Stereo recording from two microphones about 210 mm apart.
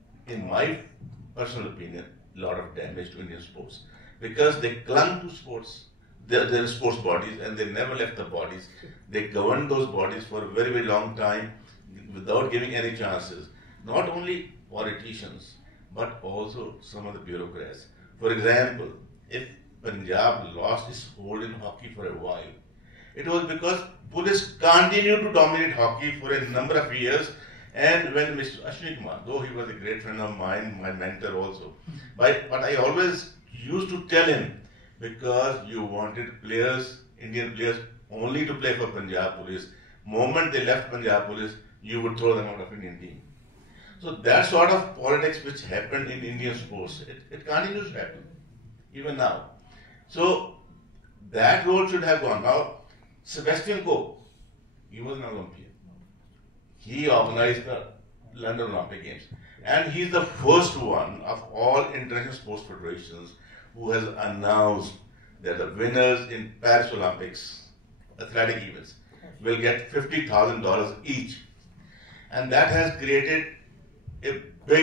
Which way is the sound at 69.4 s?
40° left (ahead or behind).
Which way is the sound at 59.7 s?
40° left (ahead or behind).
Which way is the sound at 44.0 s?
40° left (ahead or behind).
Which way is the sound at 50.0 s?
40° left (ahead or behind).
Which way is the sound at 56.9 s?
40° left (ahead or behind).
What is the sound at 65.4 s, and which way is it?
Speech, 40° left (ahead or behind).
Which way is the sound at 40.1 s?
40° left (ahead or behind).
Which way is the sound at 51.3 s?
40° left (ahead or behind).